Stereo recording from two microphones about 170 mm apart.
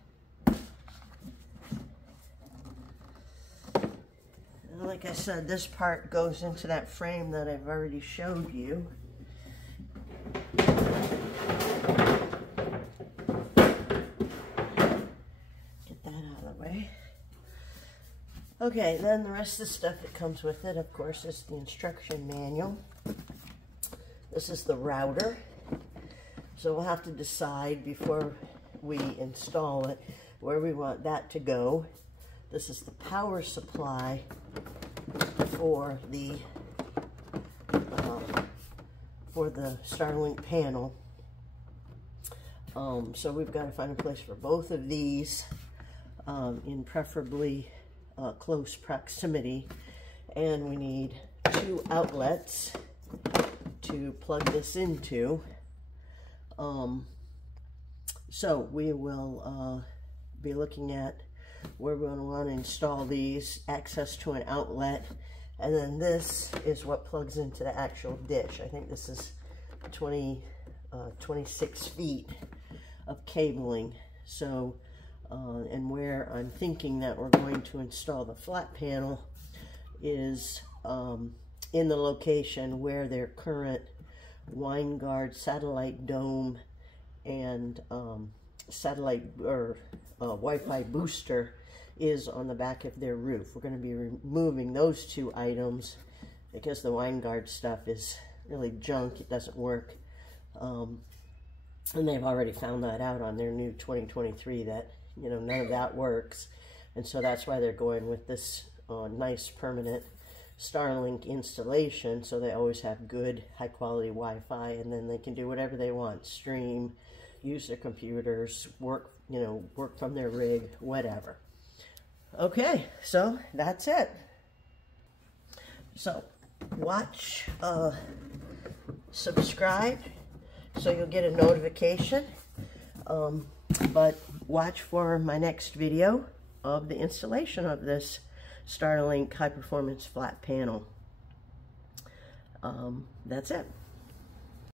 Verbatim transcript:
And like I said, this part goes into that frame that I've already showed you. Okay, then the rest of the stuff that comes with it, of course, is the instruction manual. This is the router. So we'll have to decide before we install it where we want that to go. This is the power supply for the uh, for the Starlink panel. Um, so we've got to find a place for both of these um, in preferably Uh, close proximity, and we need two outlets to plug this into. Um, so we will uh, be looking at where we're going to want to install these, access to an outlet, and then this is what plugs into the actual dish. I think this is twenty, uh, twenty-six feet of cabling. So Uh, and where I'm thinking that we're going to install the flat panel is um, in the location where their current Winegard satellite dome and um, satellite or uh, Wi-Fi booster is on the back of their roof. We're going to be removing those two items because the Winegard stuff is really junk. It doesn't work. Um, and they've already found that out on their new twenty twenty-three that you know, none of that works. And so that's why they're going with this uh, nice permanent Starlink installation, so they always have good high quality Wi-Fi, and then they can do whatever they want, stream, use their computers, work, you know, work from their rig, whatever. Okay, so that's it. So watch, uh, subscribe, so you'll get a notification. Um, But watch for my next video of the installation of this Starlink high performance flat panel. Um, that's it.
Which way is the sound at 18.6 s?
15° left (ahead or behind).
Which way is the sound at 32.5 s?
30° left (ahead or behind).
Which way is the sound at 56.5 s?
25° left (ahead or behind).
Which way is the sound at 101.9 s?
25° left (ahead or behind).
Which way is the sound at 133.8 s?
10° left (ahead or behind).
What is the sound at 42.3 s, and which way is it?
Speech, 5° left (ahead or behind).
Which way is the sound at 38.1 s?
15° left (ahead or behind).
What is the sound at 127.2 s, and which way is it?
Speech, centre (ahead or behind).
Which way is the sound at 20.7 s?
25° left (ahead or behind).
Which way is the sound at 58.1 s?
25° left (ahead or behind).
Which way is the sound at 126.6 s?
15° left (ahead or behind).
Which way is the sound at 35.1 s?
15° left (ahead or behind).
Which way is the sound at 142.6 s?
10° left (ahead or behind).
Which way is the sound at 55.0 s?
15° left (ahead or behind).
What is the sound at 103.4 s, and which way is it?
Speech, 25° left (ahead or behind).